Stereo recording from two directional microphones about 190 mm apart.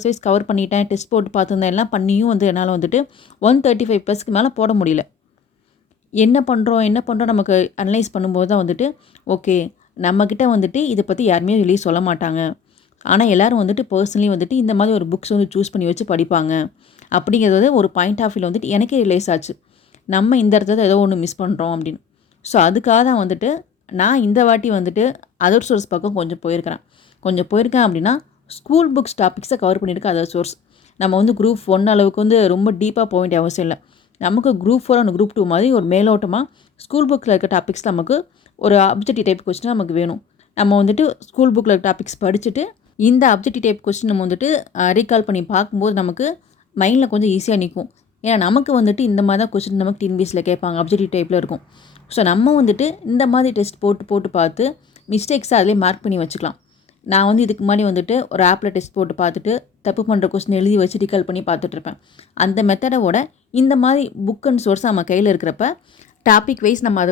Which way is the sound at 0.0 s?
35° left (ahead or behind).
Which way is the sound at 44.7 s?
40° left (ahead or behind).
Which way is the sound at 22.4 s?
35° left (ahead or behind).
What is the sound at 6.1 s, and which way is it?
Speech, 40° left (ahead or behind).